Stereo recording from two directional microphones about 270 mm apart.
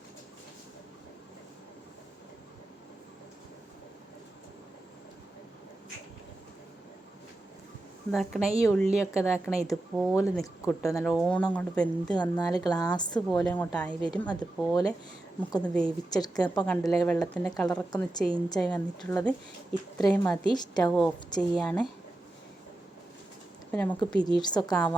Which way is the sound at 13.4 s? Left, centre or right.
Centre.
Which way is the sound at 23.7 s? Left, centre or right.
Centre.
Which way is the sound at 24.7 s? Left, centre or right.
Centre.